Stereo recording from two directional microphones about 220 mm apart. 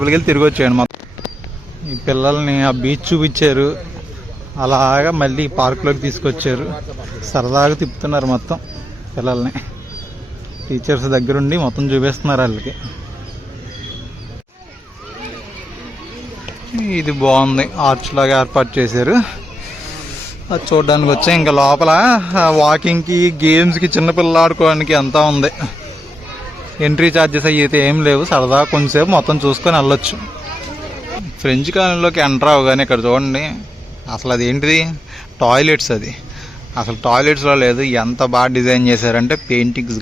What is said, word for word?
వెళ్ళి తిరిగి వచ్చాయండి. మొత్తం ఈ పిల్లల్ని ఆ బీచ్ చూపించారు, అలాగా మళ్ళీ పార్కులోకి తీసుకొచ్చారు, సరదాగా తిప్పుతున్నారు మొత్తం పిల్లల్ని. టీచర్స్ దగ్గరుండి మొత్తం చూపిస్తున్నారు వాళ్ళకి. ఇది బాగుంది, ఆర్చ్ లాగా ఏర్పాటు చేశారు, అది చూడడానికి వచ్చా. ఇంకా లోపల వాకింగ్కి గేమ్స్కి చిన్నపిల్లలు ఆడుకోవడానికి అంతా ఉంది. ఎంట్రీ ఛార్జెస్ అవి అయితే ఏం లేవు, సరదా కొంచెంసేపు మొత్తం చూసుకొని వెళ్ళొచ్చు. ఫ్రెంచ్ కాలనీలోకి ఎంటర్ అవగానే ఇక్కడ చూడండి, అసలు అది ఏంటిది టాయిలెట్స్, అది అసలు టాయిలెట్స్లో లేదు, ఎంత బాగా డిజైన్ చేశారంటే పెయింటింగ్స్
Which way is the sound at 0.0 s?
10° right (ahead or behind).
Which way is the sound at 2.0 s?
10° right (ahead or behind).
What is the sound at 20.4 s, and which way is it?
Speech, 20° left (ahead or behind).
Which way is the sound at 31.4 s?
Centre (ahead or behind).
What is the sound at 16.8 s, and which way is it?
Speech, 5° left (ahead or behind).